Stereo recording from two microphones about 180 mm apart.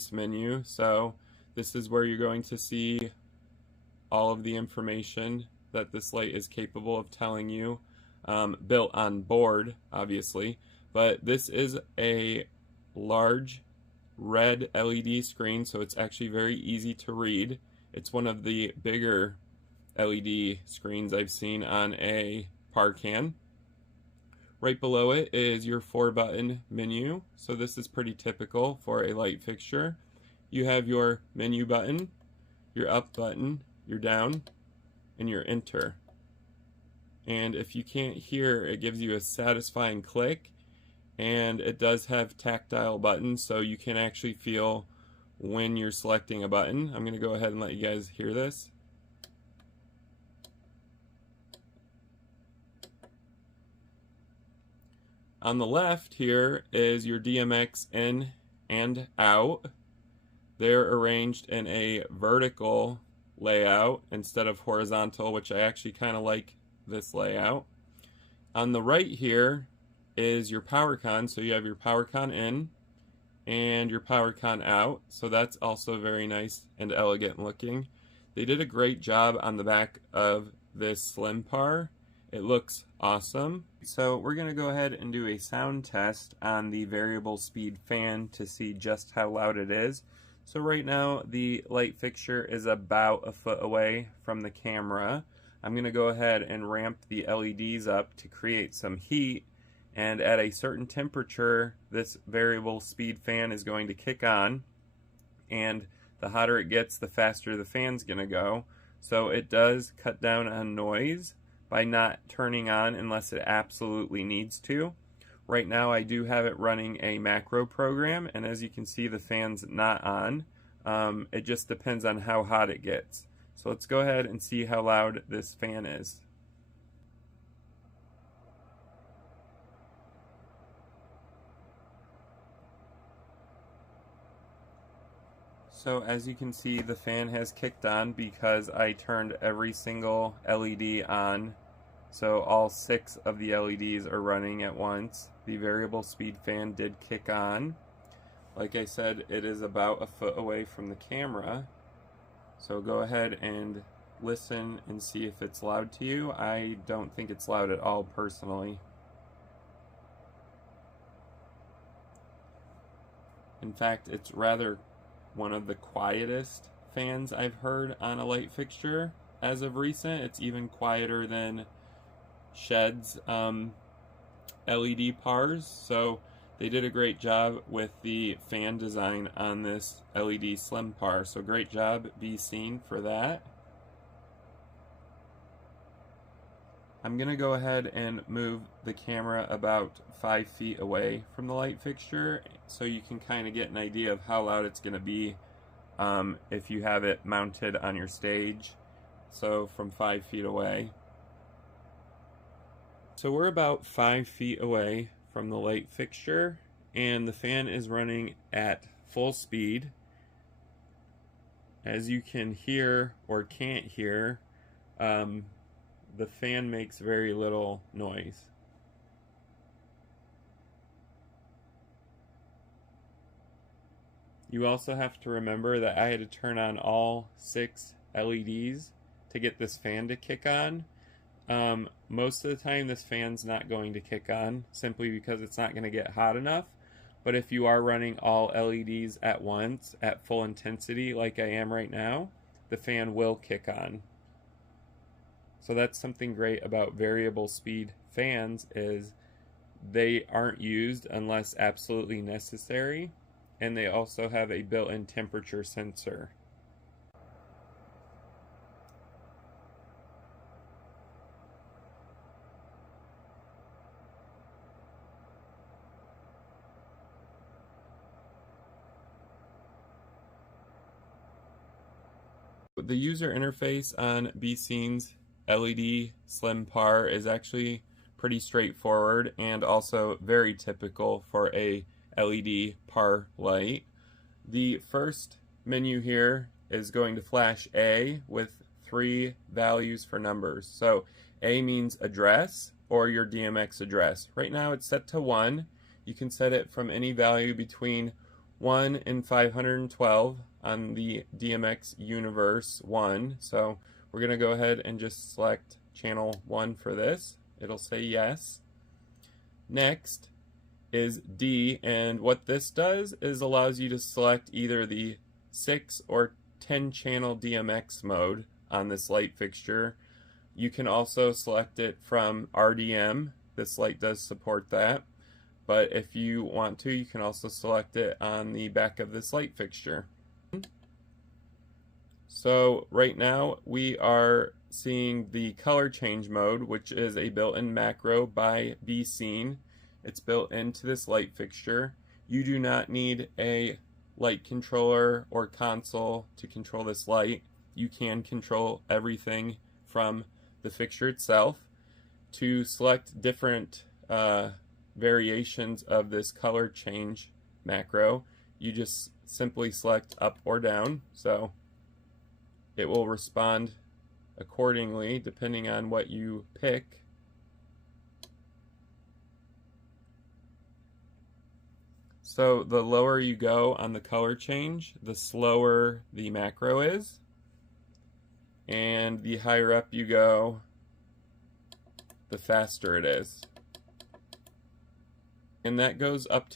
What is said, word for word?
menu. So this is where you're going to see all of the information that this light is capable of telling you, um, built on board, obviously. But this is a large red L E D screen, so it's actually very easy to read. It's one of the bigger L E D screens I've seen on a Parcan. Right below it is your four button menu, so this is pretty typical for a light fixture. You have your menu button, your up button, your down, and your enter. And if you can't hear, it gives you a satisfying click, and it does have tactile buttons, so you can actually feel when you're selecting a button. I'm going to go ahead and let you guys hear this. On the left here is your D M X in and out. They're arranged in a vertical layout instead of horizontal, which I actually kind of like this layout. On the right here is your PowerCon, so you have your PowerCon in and your PowerCon out, so that's also very nice and elegant looking. They did a great job on the back of this SlimPar. It looks awesome. So we're going to go ahead and do a sound test on the variable speed fan to see just how loud it is. So right now the light fixture is about a foot away from the camera. I'm going to go ahead and ramp the L E Ds up to create some heat, and at a certain temperature this variable speed fan is going to kick on, and the hotter it gets, the faster the fan's going to go. So it does cut down on noise by not turning on unless it absolutely needs to. Right now I do have it running a macro program, and as you can see the fan's not on. Um, it just depends on how hot it gets. So let's go ahead and see how loud this fan is. So as you can see, the fan has kicked on because I turned every single L E D on. So all six of the L E Ds are running at once. The variable speed fan did kick on. Like I said, it is about a foot away from the camera. So go ahead and listen and see if it's loud to you. I don't think it's loud at all personally. In fact, it's rather one of the quietest fans I've heard on a light fixture as of recent. It's even quieter than Shed's um, L E D pars, so they did a great job with the fan design on this L E D SlimPar, so great job, Be Seen, for that. I'm going to go ahead and move the camera about five feet away from the light fixture so you can kind of get an idea of how loud it's going to be um, if you have it mounted on your stage. So from five feet away. So we're about five feet away from the light fixture, and the fan is running at full speed. As you can hear or can't hear, um, the fan makes very little noise. You also have to remember that I had to turn on all six L E Ds to get this fan to kick on. Um, most of the time this fan's not going to kick on simply because it's not going to get hot enough. But if you are running all L E Ds at once at full intensity like I am right now, the fan will kick on. So that's something great about variable speed fans, is they aren't used unless absolutely necessary, and they also have a built-in temperature sensor. The user interface on BeScene's L E D Slim Par is actually pretty straightforward and also very typical for a L E D Par light. The first menu here is going to flash A with three values for numbers. So A means address or your D M X address. Right now it's set to one. You can set it from any value between one and five hundred twelve on the D M X Universe one. So we're going to go ahead and just select channel one for this. It'll say yes. Next is D, and what this does is allows you to select either the six or ten channel D M X mode on this light fixture. You can also select it from R D M. This light does support that. But if you want to, you can also select it on the back of this light fixture. So right now we are seeing the color change mode, which is a built-in macro by BeScene. It's built into this light fixture. You do not need a light controller or console to control this light. You can control everything from the fixture itself. To select different uh, variations of this color change macro, you just simply select up or down. So it will respond accordingly depending on what you pick. So the lower you go on the color change, the slower the macro is, and the higher up you go, the faster it is. And that goes up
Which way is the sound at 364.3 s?
25° left (ahead or behind).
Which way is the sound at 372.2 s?
20° left (ahead or behind).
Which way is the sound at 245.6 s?
50° left (ahead or behind).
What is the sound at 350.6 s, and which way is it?
Speech, 25° left (ahead or behind).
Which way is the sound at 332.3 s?
25° left (ahead or behind).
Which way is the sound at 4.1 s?
30° left (ahead or behind).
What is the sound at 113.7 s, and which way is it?
Speech, 10° left (ahead or behind).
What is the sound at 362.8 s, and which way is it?
Speech, 25° left (ahead or behind).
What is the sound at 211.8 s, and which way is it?
Speech, 50° left (ahead or behind).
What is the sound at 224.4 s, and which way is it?
Speech, 50° left (ahead or behind).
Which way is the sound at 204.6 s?
40° left (ahead or behind).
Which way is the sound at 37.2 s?
30° left (ahead or behind).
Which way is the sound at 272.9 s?
25° left (ahead or behind).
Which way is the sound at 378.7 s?
25° left (ahead or behind).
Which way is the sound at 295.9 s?
25° left (ahead or behind).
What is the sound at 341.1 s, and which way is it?
Speech, 25° left (ahead or behind).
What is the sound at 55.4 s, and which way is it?
Speech, 30° left (ahead or behind).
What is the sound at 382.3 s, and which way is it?
Speech, 25° left (ahead or behind).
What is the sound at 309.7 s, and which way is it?
Speech, 25° left (ahead or behind).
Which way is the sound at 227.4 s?
50° left (ahead or behind).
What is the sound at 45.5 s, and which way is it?
Speech, 30° left (ahead or behind).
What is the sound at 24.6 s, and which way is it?
Speech, 35° left (ahead or behind).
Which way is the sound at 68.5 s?
30° left (ahead or behind).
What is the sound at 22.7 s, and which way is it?
Speech, 35° left (ahead or behind).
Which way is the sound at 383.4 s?
5° left (ahead or behind).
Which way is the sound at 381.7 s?
5° left (ahead or behind).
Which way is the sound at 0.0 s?
30° left (ahead or behind).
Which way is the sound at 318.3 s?
25° left (ahead or behind).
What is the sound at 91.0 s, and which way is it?
Speech, 20° left (ahead or behind).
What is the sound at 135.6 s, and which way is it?
Speech, 20° left (ahead or behind).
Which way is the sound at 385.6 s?
30° left (ahead or behind).